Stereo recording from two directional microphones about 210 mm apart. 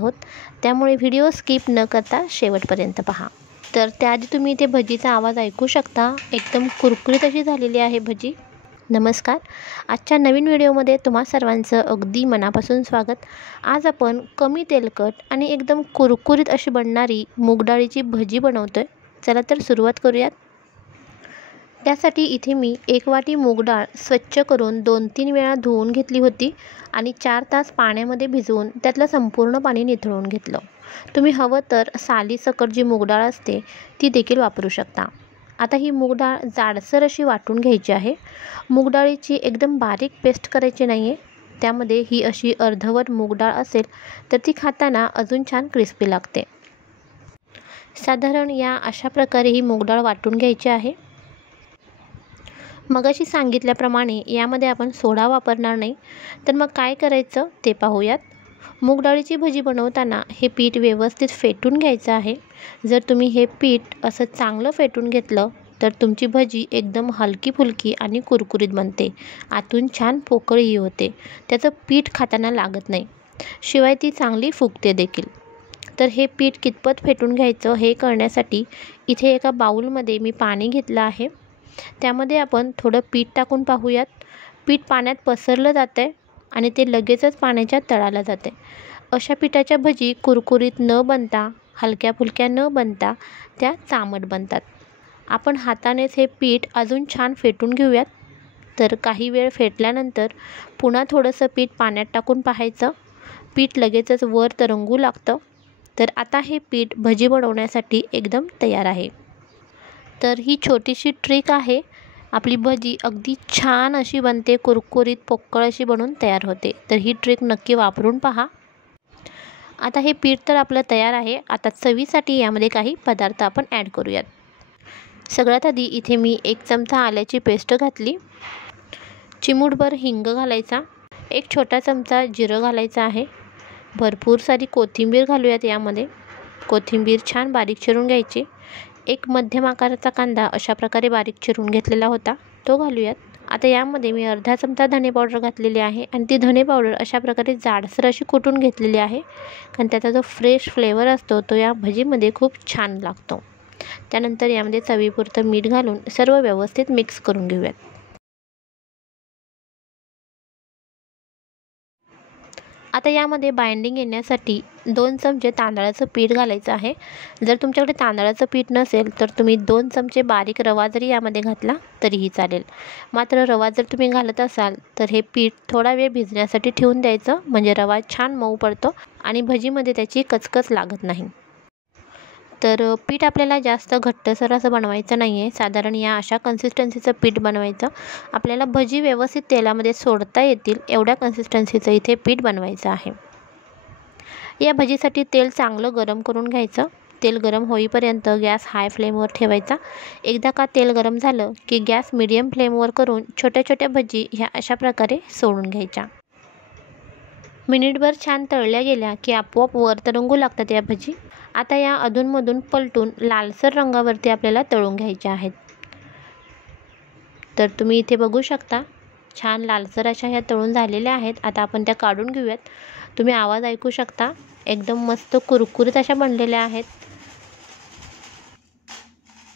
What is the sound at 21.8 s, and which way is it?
Speech, 35° left (ahead or behind).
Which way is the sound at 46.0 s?
40° left (ahead or behind).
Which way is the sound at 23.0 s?
40° left (ahead or behind).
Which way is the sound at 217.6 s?
35° left (ahead or behind).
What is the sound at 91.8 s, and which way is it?
A woman's voice, 45° left (ahead or behind).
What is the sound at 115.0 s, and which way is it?
A woman's voice, 50° left (ahead or behind).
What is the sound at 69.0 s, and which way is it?
Speech, 40° left (ahead or behind).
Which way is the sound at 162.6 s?
50° left (ahead or behind).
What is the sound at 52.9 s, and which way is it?
A woman's voice, 40° left (ahead or behind).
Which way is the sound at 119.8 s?
45° left (ahead or behind).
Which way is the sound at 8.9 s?
50° left (ahead or behind).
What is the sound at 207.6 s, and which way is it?
A woman's voice, 35° left (ahead or behind).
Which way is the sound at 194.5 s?
50° left (ahead or behind).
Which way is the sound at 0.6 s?
50° left (ahead or behind).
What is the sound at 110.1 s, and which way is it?
Speech, 45° left (ahead or behind).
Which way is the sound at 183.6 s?
45° left (ahead or behind).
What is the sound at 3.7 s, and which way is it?
Speech, 35° left (ahead or behind).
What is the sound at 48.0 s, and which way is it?
A woman's voice, 40° left (ahead or behind).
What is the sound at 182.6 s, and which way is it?
Speech, 45° left (ahead or behind).